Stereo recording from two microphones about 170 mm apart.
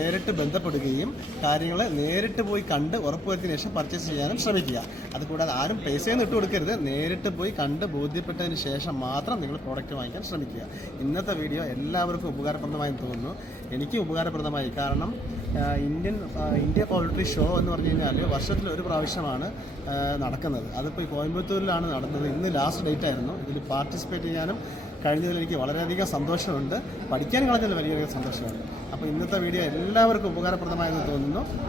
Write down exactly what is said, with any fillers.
നേരിട്ട് ബന്ധപ്പെടുകയും കാര്യങ്ങൾ നേരിട്ട് പോയി കണ്ട് ഉറപ്പുവരുത്തിയതിനു ശേഷം പർച്ചേസ് ചെയ്യാനും ശ്രമിക്കുക. അതുകൂടാതെ ആരും പൈസയൊന്നും ഇട്ട് കൊടുക്കരുത്. നേരിട്ട് പോയി കണ്ട് ബോധ്യപ്പെട്ടതിന് ശേഷം മാത്രം നിങ്ങൾ പ്രോഡക്റ്റ് വാങ്ങിക്കാൻ ശ്രമിക്കുക. ഇന്നത്തെ വീഡിയോ എല്ലാവർക്കും ഉപകാരപ്രദമായി തോന്നുന്നു. എനിക്ക് ഉപകാരപ്രദമായി. കാരണം ഇന്ത്യൻ ഇന്ത്യ പൗൾട്രി ഷോ എന്ന് പറഞ്ഞു കഴിഞ്ഞാൽ വർഷത്തിൽ ഒരു പ്രാവശ്യമാണ് നടക്കുന്നത്. അതിപ്പോൾ ഈ കോയമ്പത്തൂരിലാണ് നടന്നത്. ഇന്ന് ലാസ്റ്റ് ഡേറ്റ് ആയിരുന്നു. ഇതിൽ പാർട്ടിസിപ്പേറ്റ് ചെയ്യാനും കഴിഞ്ഞതിൽ എനിക്ക് വളരെയധികം സന്തോഷമുണ്ട്. പഠിക്കാൻ കളഞ്ഞതിൽ വലിയ സന്തോഷമുണ്ട്. അപ്പോൾ ഇന്നത്തെ വീഡിയോ എല്ലാവർക്കും ഉപകാരപ്രദമായെന്ന് തോന്നുന്നു.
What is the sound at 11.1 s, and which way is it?
Speech, 15° left (ahead or behind).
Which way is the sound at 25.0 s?
20° left (ahead or behind).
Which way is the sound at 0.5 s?
20° left (ahead or behind).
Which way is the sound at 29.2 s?
15° left (ahead or behind).